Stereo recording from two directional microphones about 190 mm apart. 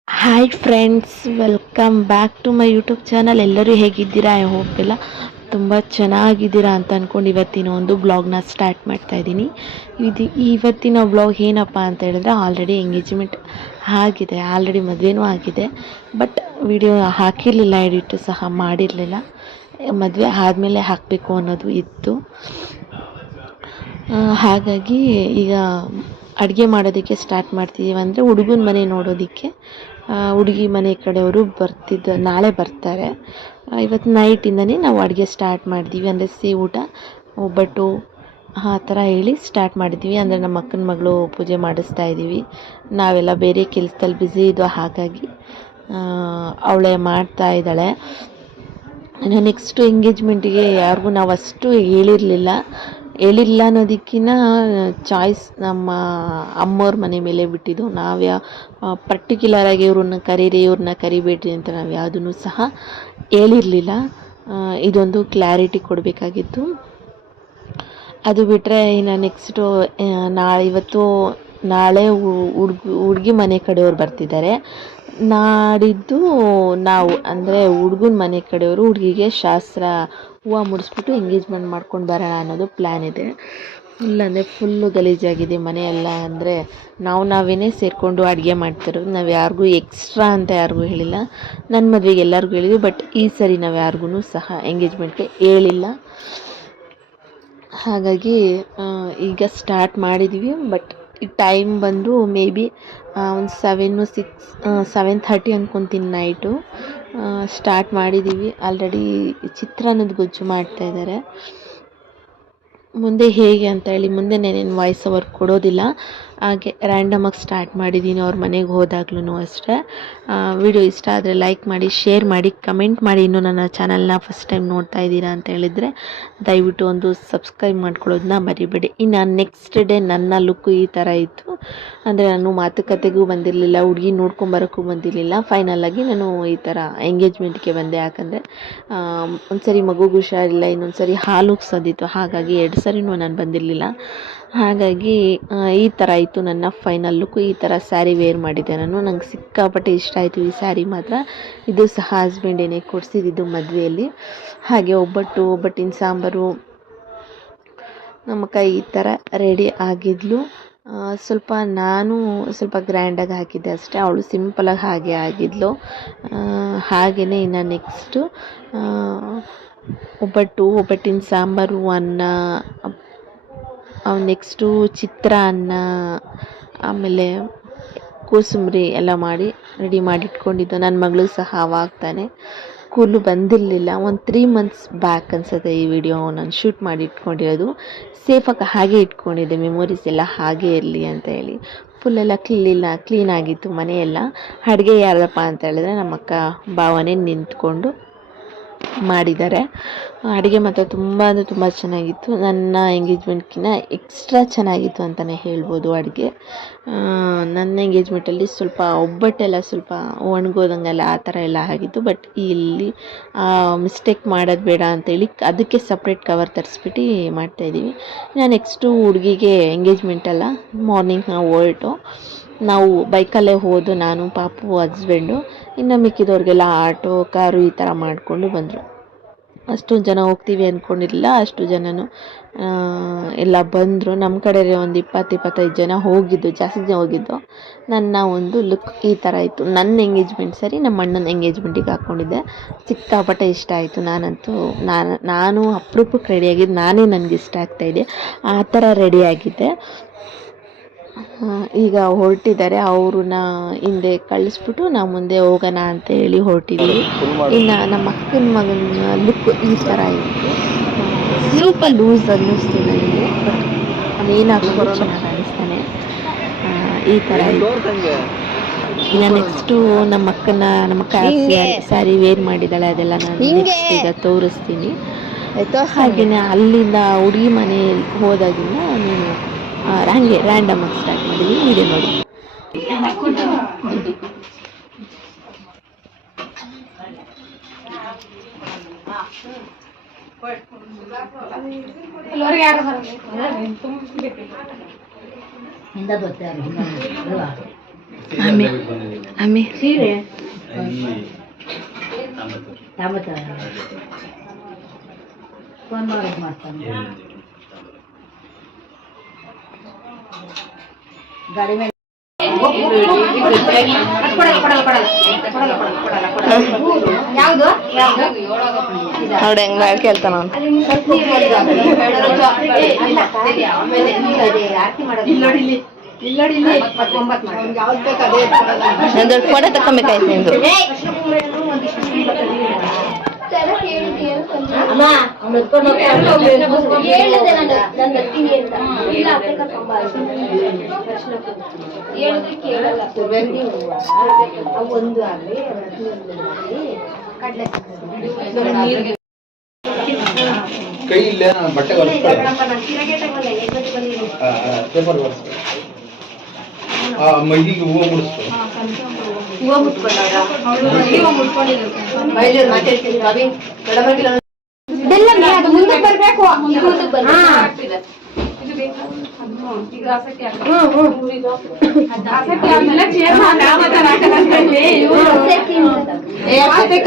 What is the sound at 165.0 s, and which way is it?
Speech, 20° right (ahead or behind).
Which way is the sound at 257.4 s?
20° right (ahead or behind).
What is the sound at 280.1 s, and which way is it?
Speech, 30° right (ahead or behind).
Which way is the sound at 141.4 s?
30° right (ahead or behind).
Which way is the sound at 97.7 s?
20° right (ahead or behind).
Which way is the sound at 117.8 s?
25° right (ahead or behind).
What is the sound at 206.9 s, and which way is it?
A woman's voice, 45° right (ahead or behind).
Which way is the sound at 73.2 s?
25° right (ahead or behind).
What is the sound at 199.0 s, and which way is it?
A woman's voice, 20° right (ahead or behind).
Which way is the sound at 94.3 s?
25° right (ahead or behind).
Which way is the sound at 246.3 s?
35° right (ahead or behind).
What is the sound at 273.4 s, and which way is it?
A child's voice, 15° right (ahead or behind).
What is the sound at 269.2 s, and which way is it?
Speech, 30° right (ahead or behind).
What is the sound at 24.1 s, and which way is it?
A woman's voice, 25° right (ahead or behind).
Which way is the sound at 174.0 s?
25° right (ahead or behind).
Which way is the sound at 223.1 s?
30° right (ahead or behind).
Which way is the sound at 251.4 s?
20° right (ahead or behind).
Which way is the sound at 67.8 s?
25° right (ahead or behind).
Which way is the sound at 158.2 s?
15° right (ahead or behind).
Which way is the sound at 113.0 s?
30° right (ahead or behind).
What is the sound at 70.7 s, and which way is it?
Speech, 20° right (ahead or behind).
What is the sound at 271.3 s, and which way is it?
A child's voice, 10° right (ahead or behind).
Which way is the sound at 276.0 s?
35° right (ahead or behind).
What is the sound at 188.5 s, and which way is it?
A woman's voice, 25° right (ahead or behind).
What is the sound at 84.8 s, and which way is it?
Speech, 30° right (ahead or behind).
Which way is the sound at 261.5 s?
5° left (ahead or behind).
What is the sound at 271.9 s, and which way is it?
Speech, 30° right (ahead or behind).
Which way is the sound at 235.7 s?
25° right (ahead or behind).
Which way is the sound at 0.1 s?
40° right (ahead or behind).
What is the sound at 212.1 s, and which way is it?
A woman's voice, 30° right (ahead or behind).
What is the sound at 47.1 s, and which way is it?
A woman's voice, 25° right (ahead or behind).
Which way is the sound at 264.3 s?
20° right (ahead or behind).